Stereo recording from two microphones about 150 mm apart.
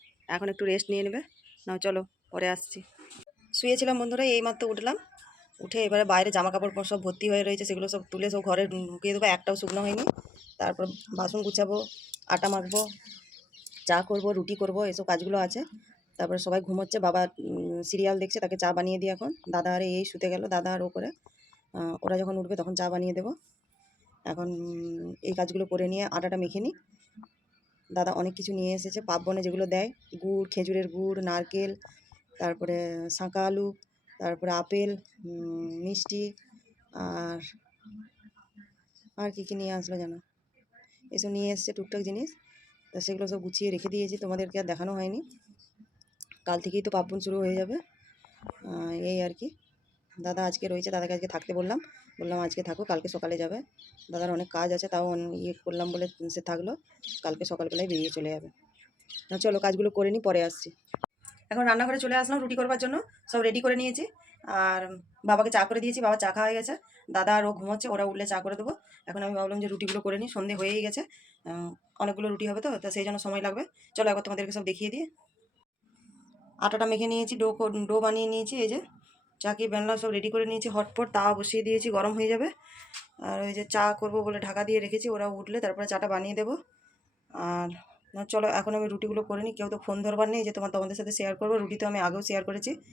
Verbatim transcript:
এখন একটু রেস্ট নিয়ে নেবে। নাও চলো পরে আসছি। শুয়েছিলাম বন্ধুরা, এইমাত্র উঠলাম। উঠে এবারে বাইরে জামা কাপড় সব ভর্তি হয়ে রয়েছে, সেগুলো সব তুলে সব ঘরে ঢুকিয়ে দেবো, একটাও শুকনো হয়নি। তারপর বাসন গুছাবো, আটা মাখবো, চা করব, রুটি করব, এসব কাজগুলো আছে। তারপরে সবাই ঘুমোচ্ছে, বাবা সিরিয়াল দেখছে, তাকে চা বানিয়ে দিই এখন। দাদা আর এই শুতে গেল, দাদা আর ও করে, ওরা যখন উঠবে তখন চা বানিয়ে দেবো। এখন এই কাজগুলো করে নিয়ে আটাটা মেখে নিই। দাদা অনেক কিছু নিয়ে এসেছে, পার্বণে যেগুলো দেয়, গুড়, খেজুরের গুড়, নারকেল, তারপরে শাঁকা আলু, তারপরে আপেল, মিষ্টি, আর আর কী কী নিয়ে আসলো জানো, এসব নিয়ে এসছে টুকটাক জিনিস। তা সেগুলো সব গুছিয়ে রেখে দিয়েছি, তোমাদেরকে আর দেখানো হয়নি। কাল থেকেই তো পার্বণ শুরু হয়ে যাবে, এই আর কি। দাদা আজকে রয়েছে, দাদাকে আজকে থাকতে বললাম, বললাম আজকে থাকো, কালকে সকালে যাবে। দাদার অনেক কাজ আছে, তাও ইয়ে করলাম বলে সে থাকলো, কালকে সকালবেলায় বেরিয়ে চলে যাবে। না চলো কাজগুলো করে নিই, পরে আসছি। এখন রান্নাঘরে চলে আসলাম রুটি করবার জন্য, সব রেডি করে নিয়েছি। আর বাবাকে চা করে দিয়েছি, বাবা চা খাওয়া হয়ে গেছে। দাদা আর ও ঘুমোচ্ছে, ওরা উঠলে চা করে দেবো। এখন আমি ভাবলাম যে রুটিগুলো করে নিই, সন্ধে হয়েই গেছে, অনেকগুলো রুটি হবে তো, তা সেই জন্য সময় লাগবে। চলো একবার তোমাদেরকে সব দেখিয়ে দিই। আটাটা মেখে নিয়েছি, ডো ডো বানিয়ে নিয়েছি, এই যে চাকি বেলনা সব রেডি করে নিয়েছি। হটপট তাওয়া বসিয়ে দিয়েছি, গরম হয়ে যাবে। আর ওই যে চা করব বলে ঢাকা দিয়ে রেখেছি, ওরা উঠলে তারপরে চাটা বানিয়ে দেবো। আর চলো এখন আমি রুটিগুলো করে নিই। কেউ তো ফোন ধরবার নেই যে তোমার তোমাদের সাথে শেয়ার করবো, রুটি তো আমি আগেও শেয়ার করেছি।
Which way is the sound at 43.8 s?
15° right (ahead or behind).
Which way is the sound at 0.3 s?
10° right (ahead or behind).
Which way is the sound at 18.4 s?
20° right (ahead or behind).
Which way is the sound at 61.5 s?
5° right (ahead or behind).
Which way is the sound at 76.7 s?
10° right (ahead or behind).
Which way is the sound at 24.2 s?
15° right (ahead or behind).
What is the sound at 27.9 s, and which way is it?
Speech, 15° right (ahead or behind).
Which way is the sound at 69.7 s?
5° right (ahead or behind).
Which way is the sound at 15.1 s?
20° right (ahead or behind).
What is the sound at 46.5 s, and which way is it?
A woman's voice, 15° right (ahead or behind).